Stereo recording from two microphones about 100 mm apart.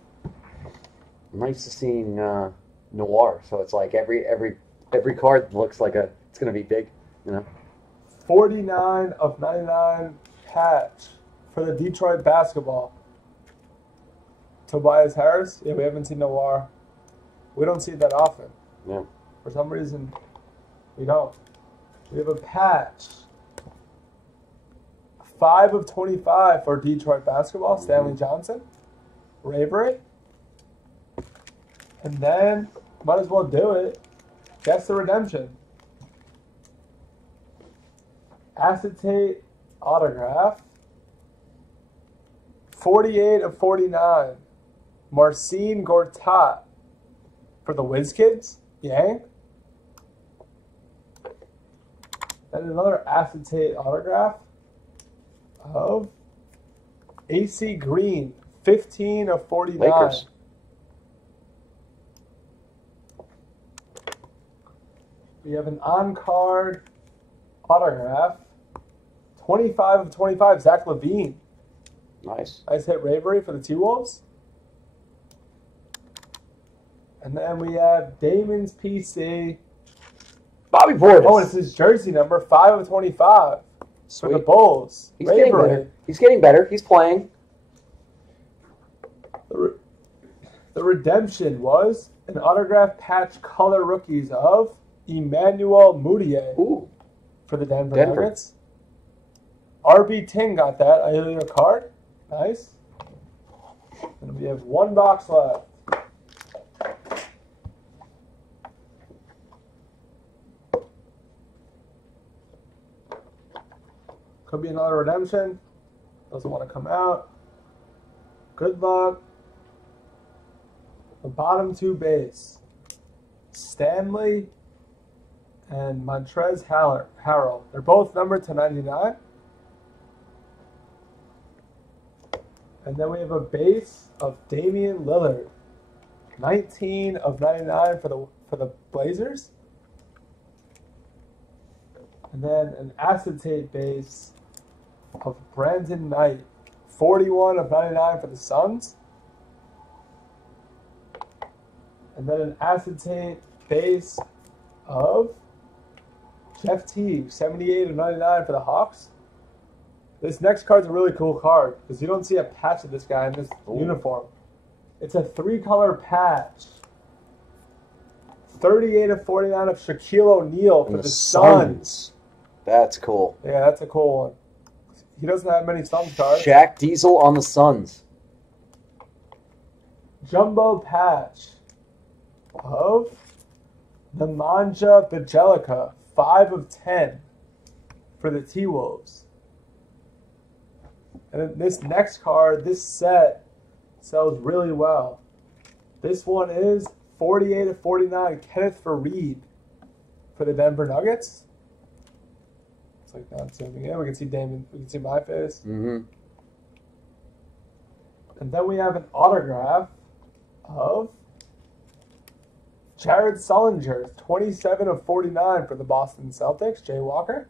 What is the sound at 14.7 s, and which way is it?
Speech, 30° left (ahead or behind).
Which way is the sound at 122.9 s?
25° left (ahead or behind).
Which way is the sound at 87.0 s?
Centre (ahead or behind).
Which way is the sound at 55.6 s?
30° left (ahead or behind).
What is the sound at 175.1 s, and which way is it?
Speech, 30° left (ahead or behind).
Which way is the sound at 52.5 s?
35° left (ahead or behind).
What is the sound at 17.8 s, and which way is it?
Speech, 25° left (ahead or behind).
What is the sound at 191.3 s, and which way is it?
Speech, 30° left (ahead or behind).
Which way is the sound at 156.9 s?
40° left (ahead or behind).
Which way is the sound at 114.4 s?
30° left (ahead or behind).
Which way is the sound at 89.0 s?
40° left (ahead or behind).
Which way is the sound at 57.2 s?
30° left (ahead or behind).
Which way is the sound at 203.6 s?
20° left (ahead or behind).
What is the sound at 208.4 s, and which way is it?
Speech, 35° left (ahead or behind).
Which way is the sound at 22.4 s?
35° left (ahead or behind).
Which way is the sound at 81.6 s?
30° left (ahead or behind).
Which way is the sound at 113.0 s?
45° left (ahead or behind).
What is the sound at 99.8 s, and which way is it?
Speech, 25° left (ahead or behind).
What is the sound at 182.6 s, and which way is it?
Speech, 35° left (ahead or behind).